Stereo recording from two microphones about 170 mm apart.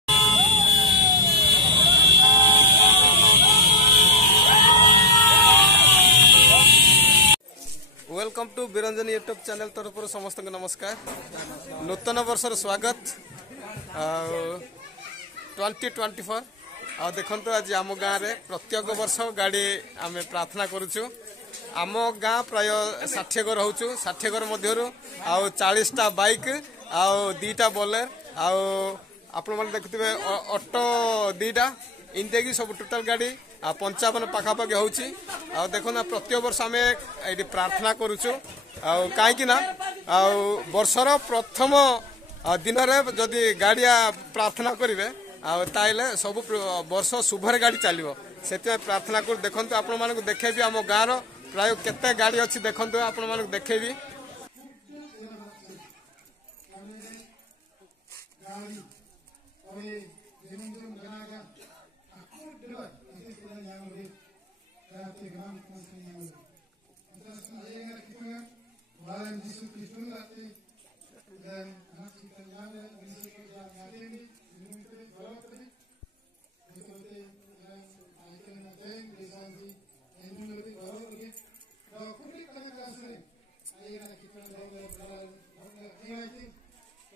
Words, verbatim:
Welcome to Biranjan YouTube channel तरफ समस्त नमस्कार। नूतन वर्षर स्वागत ट्वेंटी ट्वेंटी फोर आ देखंतु आज आम गाँव रे प्रत्येक वर्ष गाड़ी आम प्रार्थना करुचु। आम गाँ प्राय षाठी घर होचु षाठी घर मध्यरु आउ चालीस टा बाइक आउ दीटा बोलेर आउ आपण माने देखुथिबे ऑटो दीटा इनते की सब टोटल गाड़ी आ पंचावन पाखापाखि होची। आ देखो ना प्रत्येक वर्ष आम ये प्रार्थना करुचु कहीं ना वर्षर प्रथम दिन में जदि गाड़िया प्रार्थना करेंगे ताइले सब वर्ष शुभर गाड़ी चलो से प्रार्थना कर। देखो आपण मानक देखेबी आम गाँव प्राय केते गाड़ी अच्छी देखो आपण मानक देखेबी।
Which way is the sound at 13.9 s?
Centre (ahead or behind).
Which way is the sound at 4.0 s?
35° left (ahead or behind).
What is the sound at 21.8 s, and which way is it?
Speech, centre (ahead or behind).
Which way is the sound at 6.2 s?
15° right (ahead or behind).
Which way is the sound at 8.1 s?
Centre (ahead or behind).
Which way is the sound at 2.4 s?
10° left (ahead or behind).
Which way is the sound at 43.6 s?
Centre (ahead or behind).